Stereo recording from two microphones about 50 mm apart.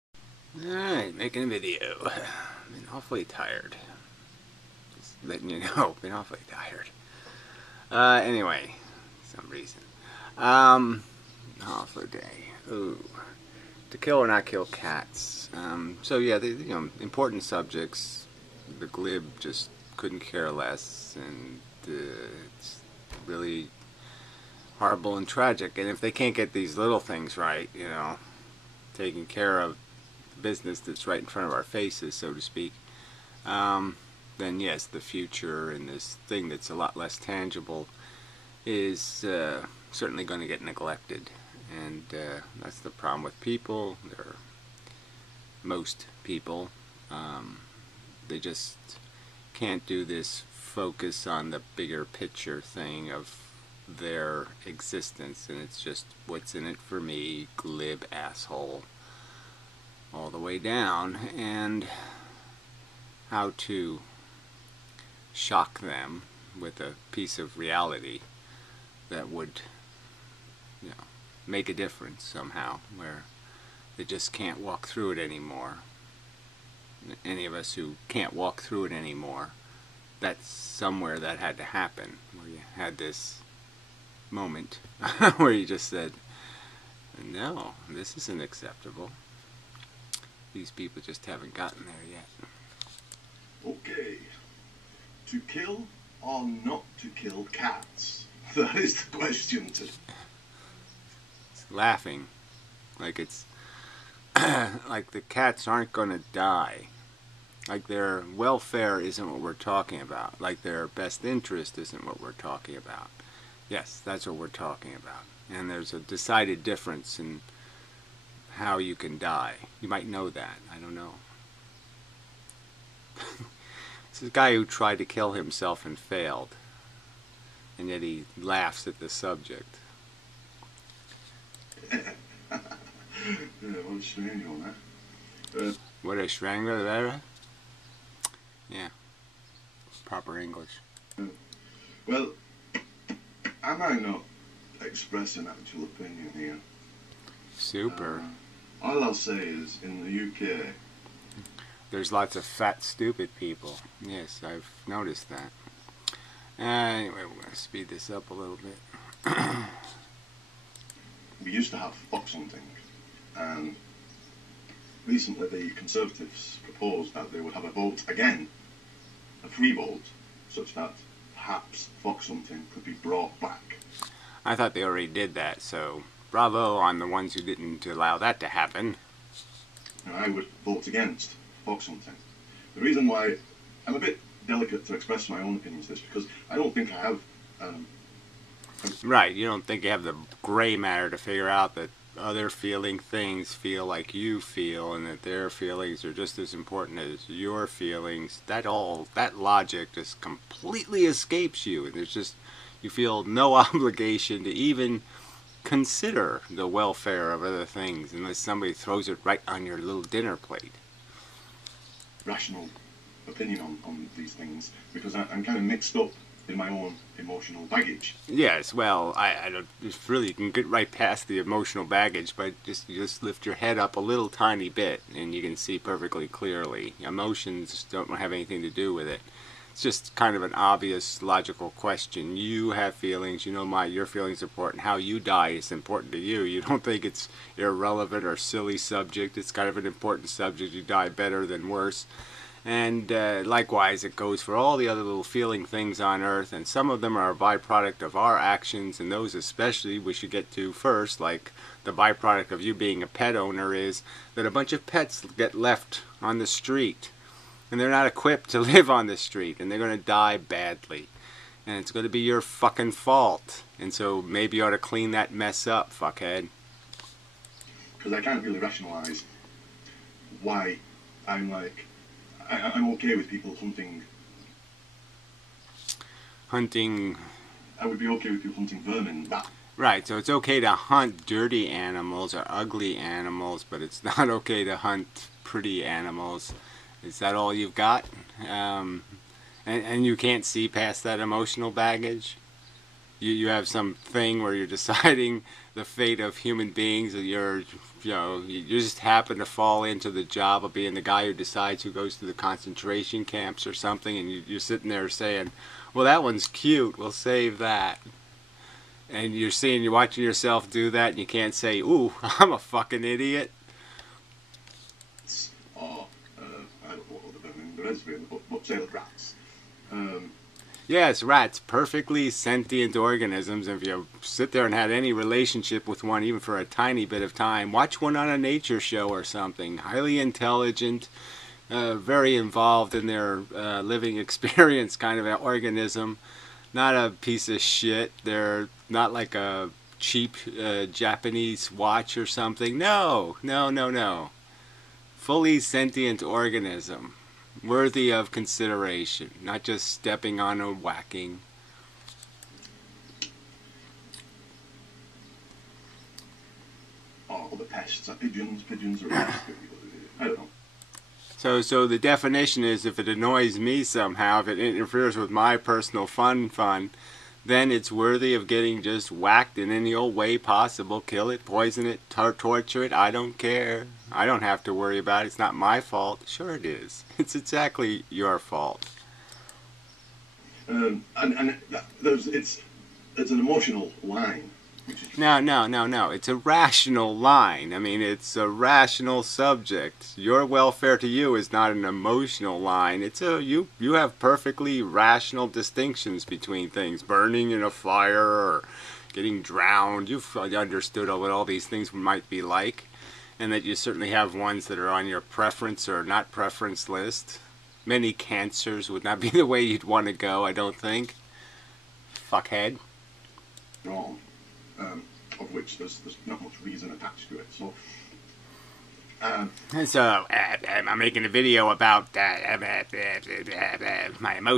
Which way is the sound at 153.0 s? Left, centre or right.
Left.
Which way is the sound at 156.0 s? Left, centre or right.
Centre.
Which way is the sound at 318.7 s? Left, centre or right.
Left.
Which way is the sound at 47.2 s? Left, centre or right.
Centre.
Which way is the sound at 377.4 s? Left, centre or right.
Centre.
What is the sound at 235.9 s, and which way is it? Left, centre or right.
Speech, centre.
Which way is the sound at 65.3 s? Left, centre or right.
Centre.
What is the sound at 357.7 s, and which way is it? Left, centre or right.
Speech, left.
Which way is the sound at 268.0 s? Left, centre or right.
Left.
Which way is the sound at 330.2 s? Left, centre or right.
Centre.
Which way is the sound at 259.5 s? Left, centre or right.
Centre.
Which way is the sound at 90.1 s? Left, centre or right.
Centre.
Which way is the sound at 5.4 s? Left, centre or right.
Centre.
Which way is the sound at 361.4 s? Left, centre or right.
Centre.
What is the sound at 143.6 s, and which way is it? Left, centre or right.
Speech, left.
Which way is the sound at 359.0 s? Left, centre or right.
Left.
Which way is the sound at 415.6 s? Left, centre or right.
Left.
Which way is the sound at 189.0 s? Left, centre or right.
Centre.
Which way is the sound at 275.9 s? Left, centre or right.
Centre.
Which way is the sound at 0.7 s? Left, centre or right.
Centre.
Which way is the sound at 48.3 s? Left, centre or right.
Centre.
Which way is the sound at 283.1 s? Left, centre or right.
Centre.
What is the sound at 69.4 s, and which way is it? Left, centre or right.
Speech, centre.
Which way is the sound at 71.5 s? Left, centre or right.
Centre.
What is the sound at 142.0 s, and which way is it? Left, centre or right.
Speech, left.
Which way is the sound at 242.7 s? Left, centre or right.
Centre.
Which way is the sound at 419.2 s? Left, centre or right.
Left.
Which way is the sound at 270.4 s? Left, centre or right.
Left.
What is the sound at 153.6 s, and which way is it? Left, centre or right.
Speech, centre.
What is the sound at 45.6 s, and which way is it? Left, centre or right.
Speech, centre.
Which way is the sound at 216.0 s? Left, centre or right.
Left.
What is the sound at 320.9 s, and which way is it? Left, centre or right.
Speech, centre.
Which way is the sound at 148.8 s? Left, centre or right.
Right.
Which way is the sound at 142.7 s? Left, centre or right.
Left.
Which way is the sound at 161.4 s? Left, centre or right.
Left.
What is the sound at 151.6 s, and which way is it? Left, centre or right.
Computer keyboard, centre.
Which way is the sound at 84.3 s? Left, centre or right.
Centre.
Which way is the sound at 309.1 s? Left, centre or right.
Centre.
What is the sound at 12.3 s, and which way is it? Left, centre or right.
Speech, centre.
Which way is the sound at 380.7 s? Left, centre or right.
Left.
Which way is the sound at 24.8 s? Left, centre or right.
Centre.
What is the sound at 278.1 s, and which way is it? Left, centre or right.
A man's voice, right.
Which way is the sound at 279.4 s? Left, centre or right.
Centre.